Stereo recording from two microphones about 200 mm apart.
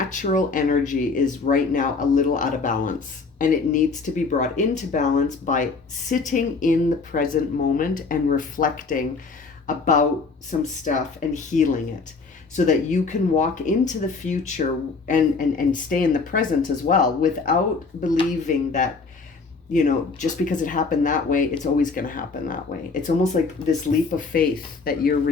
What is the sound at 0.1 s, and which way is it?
Speech, 40° left (ahead or behind).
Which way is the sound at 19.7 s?
40° left (ahead or behind).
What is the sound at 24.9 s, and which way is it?
Speech, 50° left (ahead or behind).